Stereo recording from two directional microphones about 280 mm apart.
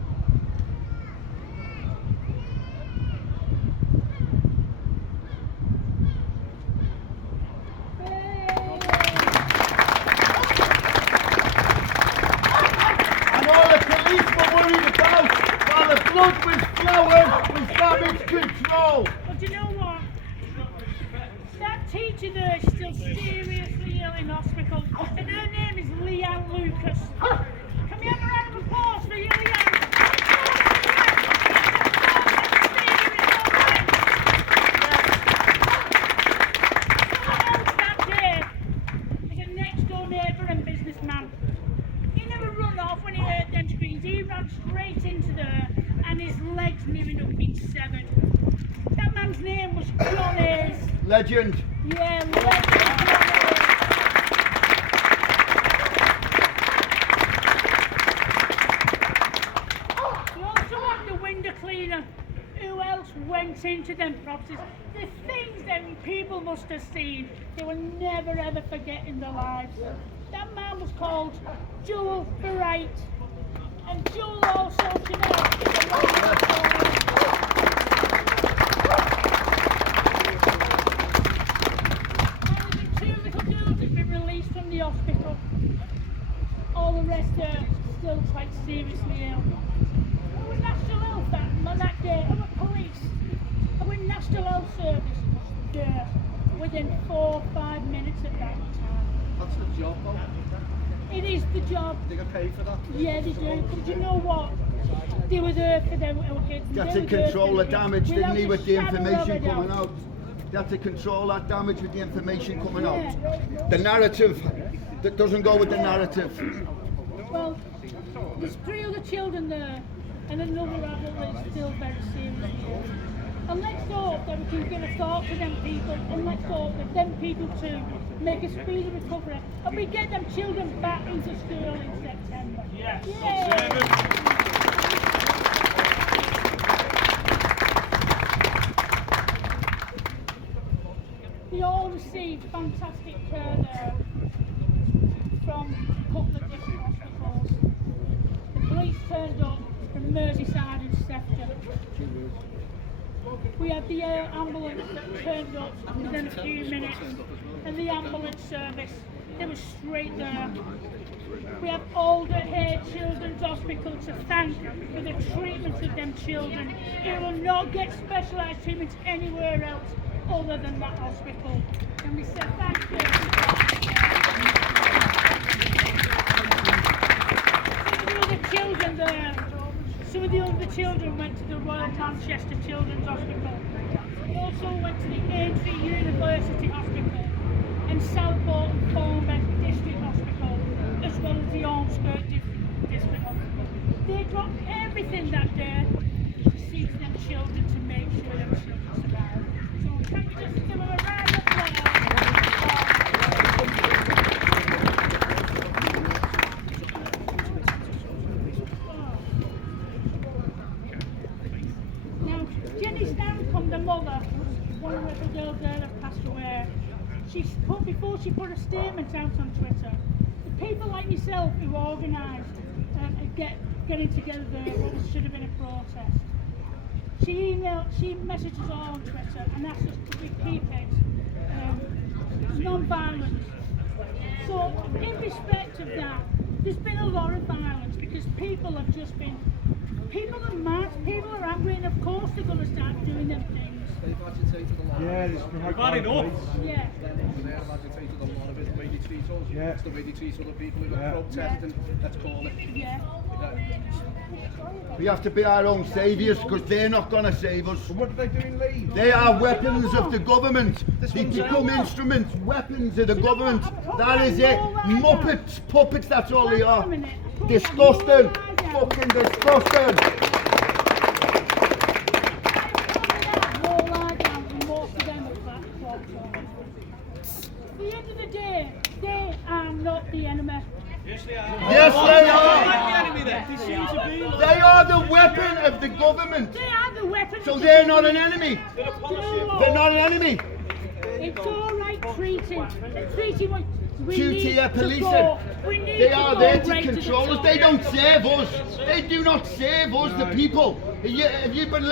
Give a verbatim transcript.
Blood was flowing, was damage control. But do you know what? That teacher there is still seriously ill in hospital, and her name is Leanne Lucas. Can we have a round of applause for you, Leanne? That day is a next door neighbour and businessman. He never run off when he heard them screams. He ran straight into there. And his legs nearly enough been severed. That man's name was John Hayes. Legend. Yeah, legend. We also had the window cleaner. Who else went into them properties? The things that people must have seen, they will never ever forget in their lives. That man was called Joel Ferrite. And Joel also, you know, is a lot of and the two little girls have been released from the hospital. All the rest are still quite seriously ill. I was National Health that, on that day, I was police. I was National Health Service there within four or five minutes at that time. That's the job, though. It is the job. They get paid for that? Yeah, they do. But you know what? They were there for them little kids. They had to control the damage, didn't he, with the information coming out? They had to control that damage with the information coming out. The narrative that doesn't go with the narrative. Well, there's three other children there, and another adult that is still very serious. And let's hope that we can give a thought to them people, and let's hope that them people too make a speedy recovery, and we get them children back into school in September. Yes. They all received fantastic care there from a couple of different hospitals. The police turned up from Merseyside and Sefton. We had the uh, ambulance that turned up within a few minutes, and the ambulance service, they were straight there. We have Alder Hey Children's Hospital to thank for the treatment of them children. They will not get specialised treatment anywhere else other than that hospital. And we say thank you. Some of the other children there, some of the other children went to the Royal Manchester Children's Hospital. They also went to the Aintree University Hospital and Southport and Thornbeck District Hospital, as well as the Ormskirk District Hospital. They dropped everything that day to see to them children to make sure them children survive. So can we just give them a round of applause? Now, Jenny Stancombe, the mother, one of the little girls there that passed away, she put, before she put a statement out on Twitter, people like myself who organised um, get, getting together there what should have been a protest. She emailed, she messaged us all on Twitter and asked us to repeat it, um, non-violent. So in respect of that, there's been a lot of violence because people have just been, people are mad, people are angry, and of course they're going to start doing them things. They've agitated a lot. Yeah, we've had enough. Yeah. They have agitated a lot of it, the way they treat us. Yeah. It's the way they treat other people who are yeah. protesting, yeah. let's call it. Yeah. We have to be our own saviours because they're not going to save us. But what are they doing, Lee? They are weapons of the government. They become instruments, weapons of the government. That is it. Muppets, puppets, that's all they are. Disgusting. Fucking disgusting. They are not the enemy. Yes, they are. Yes, they are. They are the weapon of the government. They are the weapon. So they're not an enemy. They're not an enemy. It's all right treating, treating what we need to policing. They are there to control us. They don't save us. They do not save us, the people. Have you, have you been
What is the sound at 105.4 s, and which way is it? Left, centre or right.
Speech, centre.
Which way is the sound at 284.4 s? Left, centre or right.
Left.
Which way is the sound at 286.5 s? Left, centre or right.
Centre.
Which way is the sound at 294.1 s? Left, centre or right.
Left.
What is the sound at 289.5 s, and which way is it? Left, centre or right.
A man's voice, left.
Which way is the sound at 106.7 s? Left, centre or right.
Left.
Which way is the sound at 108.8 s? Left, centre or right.
Centre.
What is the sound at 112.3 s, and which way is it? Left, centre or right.
Speech, left.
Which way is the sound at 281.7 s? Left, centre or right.
Left.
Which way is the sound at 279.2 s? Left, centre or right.
Centre.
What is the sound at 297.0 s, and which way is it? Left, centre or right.
A man's voice, left.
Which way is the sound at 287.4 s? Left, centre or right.
Left.